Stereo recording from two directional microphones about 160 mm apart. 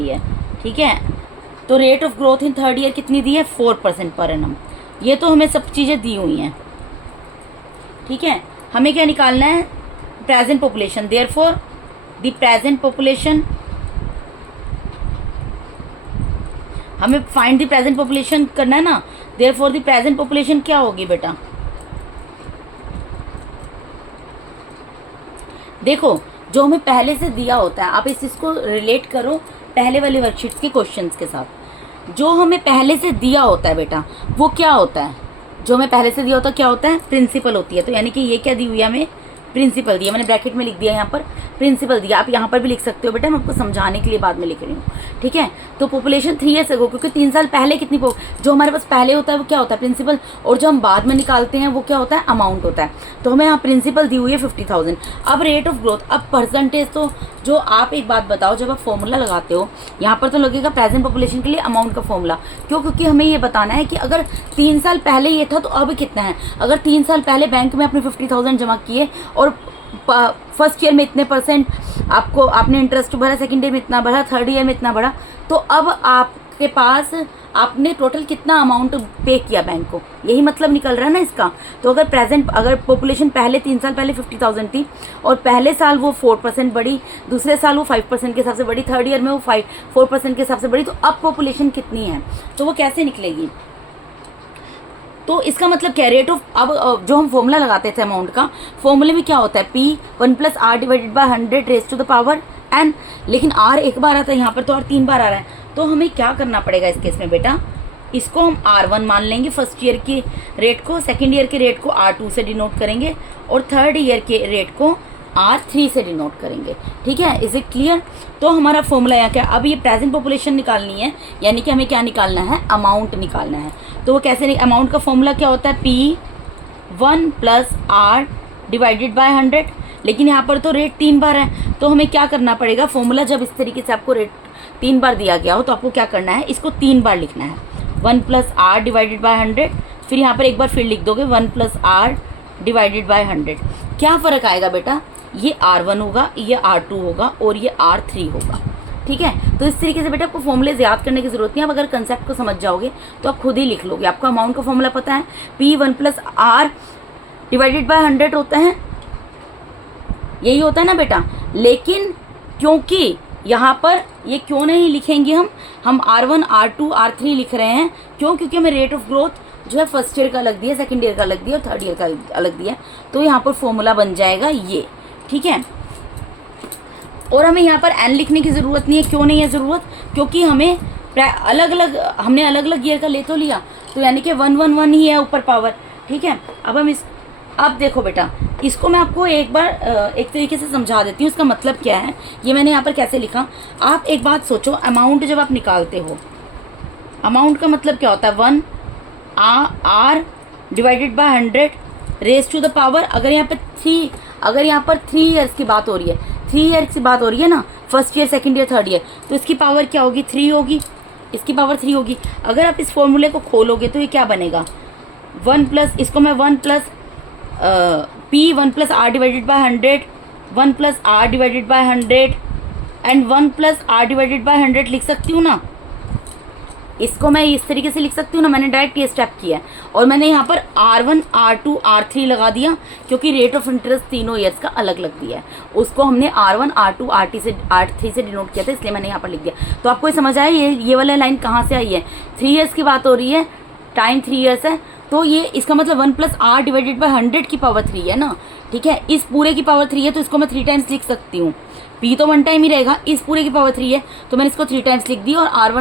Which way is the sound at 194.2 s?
50° right (ahead or behind).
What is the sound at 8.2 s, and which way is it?
A woman's voice, 45° right (ahead or behind).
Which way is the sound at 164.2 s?
45° right (ahead or behind).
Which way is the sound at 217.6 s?
50° right (ahead or behind).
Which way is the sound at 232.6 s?
45° right (ahead or behind).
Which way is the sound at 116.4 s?
20° right (ahead or behind).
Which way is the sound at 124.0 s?
45° right (ahead or behind).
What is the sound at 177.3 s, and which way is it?
A woman's voice, 60° right (ahead or behind).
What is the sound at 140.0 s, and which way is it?
A woman's voice, 40° right (ahead or behind).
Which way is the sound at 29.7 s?
50° right (ahead or behind).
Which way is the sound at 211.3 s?
30° right (ahead or behind).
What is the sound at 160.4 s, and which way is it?
A woman's voice, 30° right (ahead or behind).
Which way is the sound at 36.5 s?
40° right (ahead or behind).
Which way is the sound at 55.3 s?
40° right (ahead or behind).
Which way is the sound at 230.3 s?
45° right (ahead or behind).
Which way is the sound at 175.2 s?
45° right (ahead or behind).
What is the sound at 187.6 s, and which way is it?
A woman's voice, 55° right (ahead or behind).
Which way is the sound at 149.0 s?
15° right (ahead or behind).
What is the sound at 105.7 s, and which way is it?
A woman's voice, 55° right (ahead or behind).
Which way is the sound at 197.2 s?
50° right (ahead or behind).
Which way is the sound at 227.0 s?
10° right (ahead or behind).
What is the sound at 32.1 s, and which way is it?
A woman's voice, 45° right (ahead or behind).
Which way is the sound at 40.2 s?
25° right (ahead or behind).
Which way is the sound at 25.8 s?
45° right (ahead or behind).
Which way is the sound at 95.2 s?
50° right (ahead or behind).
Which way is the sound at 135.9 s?
50° right (ahead or behind).